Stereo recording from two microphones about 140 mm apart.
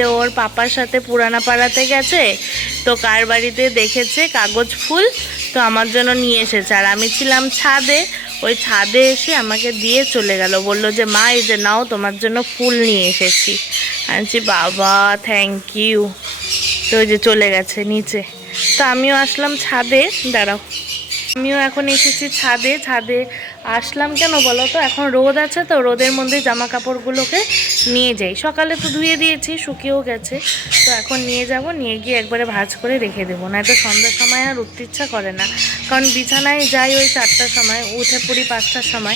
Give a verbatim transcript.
ওর পাপার সাথে পুরানা পাড়াতে গেছে, তো কার বাড়িতে দেখেছে কাগজ ফুল, তো আমার জন্য নিয়ে এসেছে। আর আমি ছিলাম ছাদে, ওই ছাদে এসে আমাকে দিয়ে চলে গেল, বলল যে মা এই যে নাও তোমার জন্য ফুল নিয়ে এসেছি। আমি বাবা থ্যাংক ইউ। তো ওই যে চলে গেছে নিচে। তো আমিও আসলাম ছাদে, দাঁড়াও আমিও এখন এসেছি ছাদে। ছাদে আসলাম কেন বলো তো, এখন রোদ আছে তো রোদের মধ্যে জামা কাপড়গুলোকে নিয়ে যাই। সকালে তো ধুয়ে দিয়েছি, শুকিয়েও গেছে, তো এখন নিয়ে যাব, নিয়ে গিয়ে একবারে ভাঁজ করে রেখে দেবো, নয়তো সন্ধ্যার সময় আর উঠতে ইচ্ছা করে না। কারণ বিছানায় যাই ওই চারটার সময়, উঠে পড়ি পাঁচটার সময়,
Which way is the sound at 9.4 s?
5° right (ahead or behind).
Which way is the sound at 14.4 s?
5° right (ahead or behind).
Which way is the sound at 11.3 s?
5° left (ahead or behind).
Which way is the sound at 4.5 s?
15° right (ahead or behind).